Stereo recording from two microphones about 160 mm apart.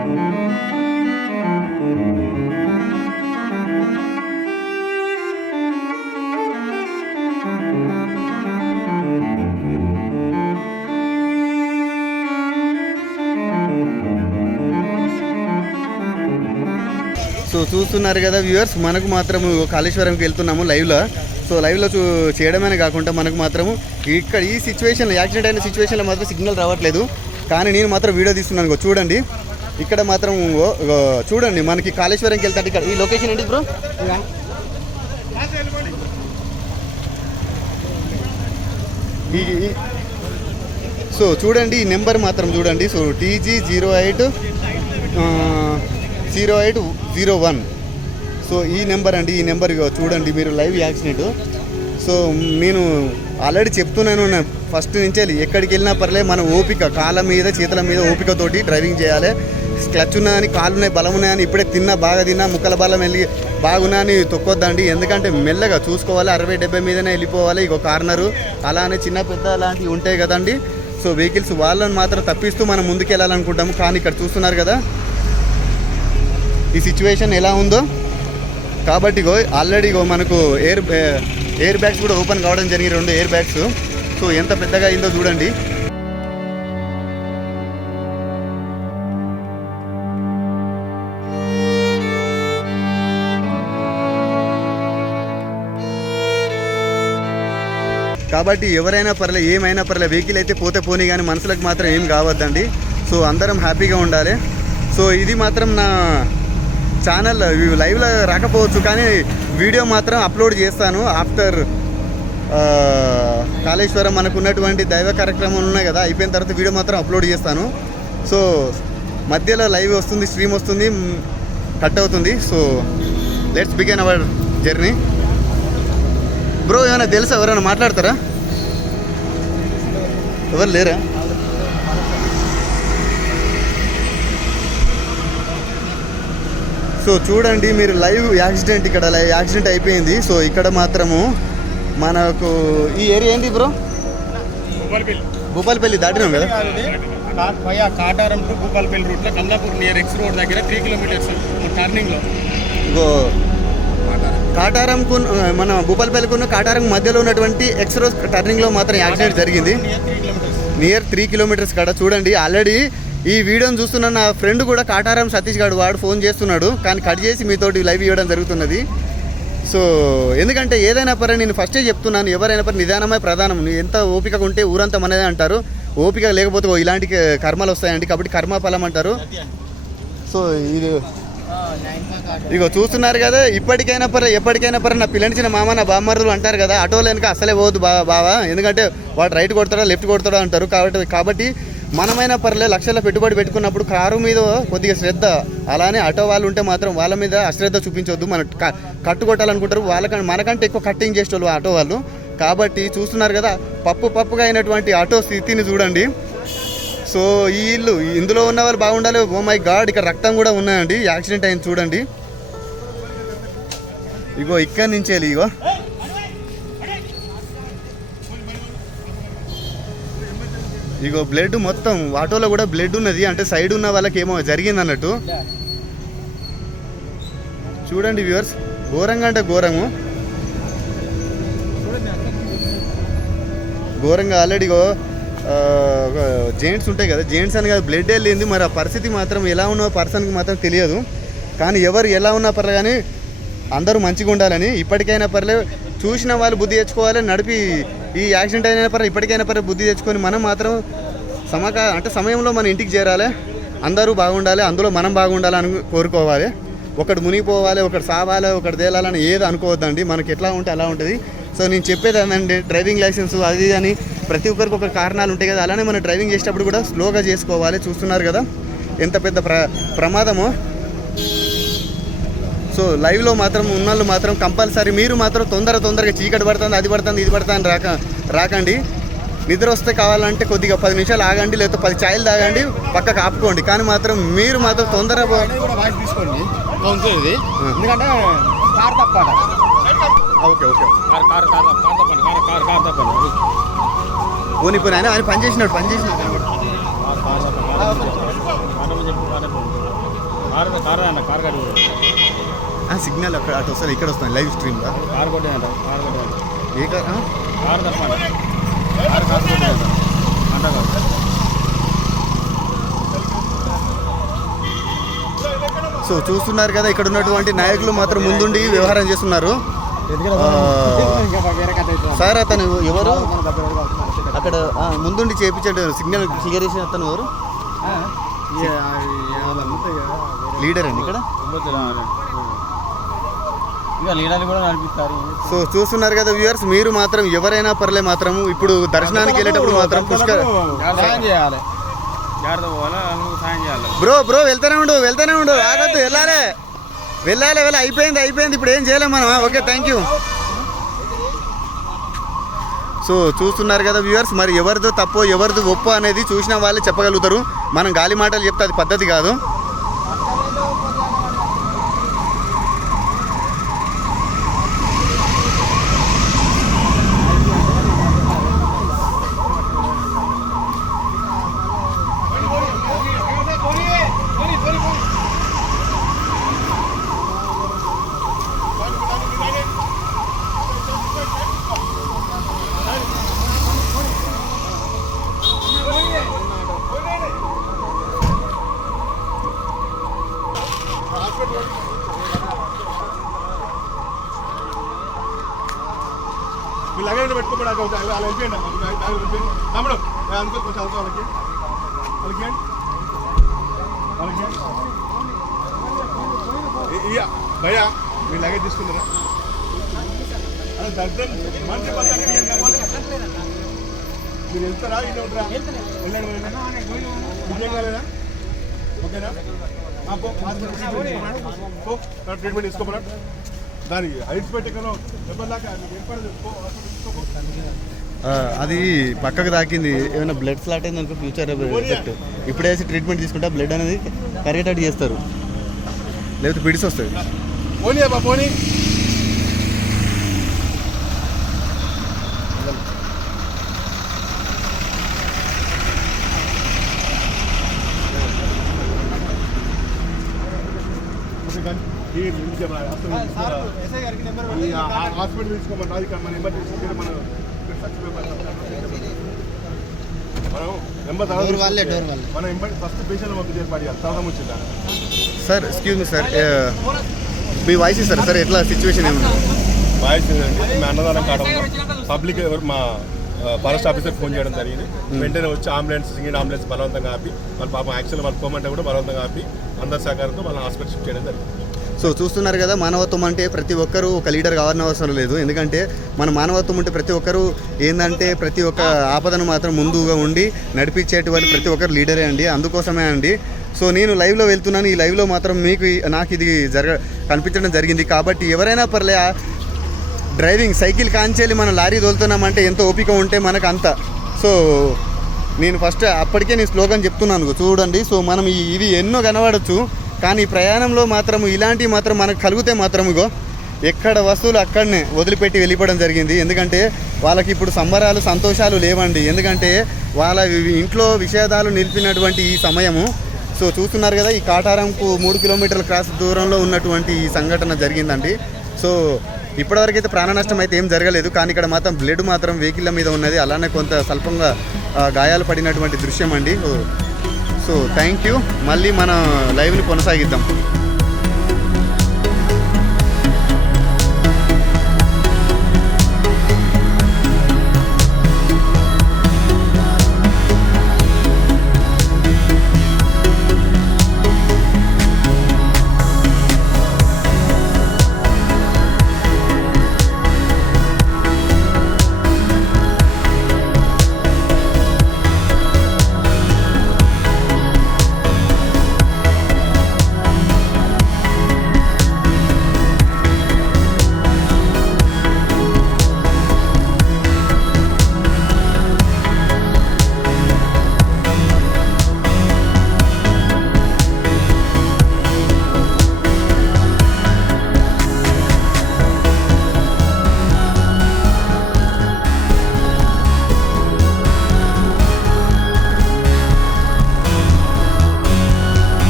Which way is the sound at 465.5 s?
10° right (ahead or behind).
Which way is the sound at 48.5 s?
10° right (ahead or behind).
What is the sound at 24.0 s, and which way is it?
Speech, 10° right (ahead or behind).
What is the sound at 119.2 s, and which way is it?
Speech, 15° right (ahead or behind).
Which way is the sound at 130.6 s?
Centre (ahead or behind).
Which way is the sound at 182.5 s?
10° right (ahead or behind).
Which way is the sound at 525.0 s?
25° right (ahead or behind).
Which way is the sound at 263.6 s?
Centre (ahead or behind).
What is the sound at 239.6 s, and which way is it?
Speech, 15° right (ahead or behind).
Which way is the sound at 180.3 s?
30° right (ahead or behind).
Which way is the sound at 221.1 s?
10° right (ahead or behind).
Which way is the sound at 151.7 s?
75° right (ahead or behind).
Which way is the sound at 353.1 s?
10° right (ahead or behind).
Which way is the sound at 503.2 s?
10° right (ahead or behind).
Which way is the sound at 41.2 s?
5° right (ahead or behind).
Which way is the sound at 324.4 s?
5° left (ahead or behind).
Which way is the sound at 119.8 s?
15° right (ahead or behind).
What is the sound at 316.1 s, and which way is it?
Speech, 35° right (ahead or behind).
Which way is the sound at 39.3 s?
5° right (ahead or behind).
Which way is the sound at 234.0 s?
Centre (ahead or behind).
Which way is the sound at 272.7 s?
15° right (ahead or behind).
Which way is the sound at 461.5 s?
90° right.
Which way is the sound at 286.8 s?
60° right (ahead or behind).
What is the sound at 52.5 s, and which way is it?
Speech, 10° right (ahead or behind).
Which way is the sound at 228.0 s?
10° right (ahead or behind).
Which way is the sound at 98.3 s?
15° right (ahead or behind).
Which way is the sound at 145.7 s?
30° right (ahead or behind).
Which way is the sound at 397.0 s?
15° right (ahead or behind).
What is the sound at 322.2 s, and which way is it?
Speech, 5° right (ahead or behind).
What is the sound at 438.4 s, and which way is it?
Vehicle, 80° right.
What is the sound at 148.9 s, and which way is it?
Speech, 90° right.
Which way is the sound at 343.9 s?
10° right (ahead or behind).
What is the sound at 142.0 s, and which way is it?
A man's voice, 20° right (ahead or behind).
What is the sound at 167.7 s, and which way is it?
Speech, 10° right (ahead or behind).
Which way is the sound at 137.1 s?
15° right (ahead or behind).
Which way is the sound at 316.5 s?
10° right (ahead or behind).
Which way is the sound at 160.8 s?
10° right (ahead or behind).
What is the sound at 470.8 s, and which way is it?
Speech, 5° left (ahead or behind).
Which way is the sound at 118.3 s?
15° left (ahead or behind).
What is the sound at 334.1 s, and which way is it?
Speech, 90° left.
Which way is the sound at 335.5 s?
15° right (ahead or behind).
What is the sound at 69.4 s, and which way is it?
Speech, 5° left (ahead or behind).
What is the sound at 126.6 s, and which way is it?
Speech, 5° right (ahead or behind).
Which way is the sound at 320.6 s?
10° right (ahead or behind).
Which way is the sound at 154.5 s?
10° right (ahead or behind).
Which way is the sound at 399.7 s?
Centre (ahead or behind).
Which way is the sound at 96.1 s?
Centre (ahead or behind).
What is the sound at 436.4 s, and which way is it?
Speech, 10° right (ahead or behind).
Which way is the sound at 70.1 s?
10° right (ahead or behind).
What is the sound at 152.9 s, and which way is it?
Speech, 15° right (ahead or behind).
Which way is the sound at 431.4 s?
Centre (ahead or behind).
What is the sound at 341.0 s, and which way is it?
Speech, 80° left.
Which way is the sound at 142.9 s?
30° right (ahead or behind).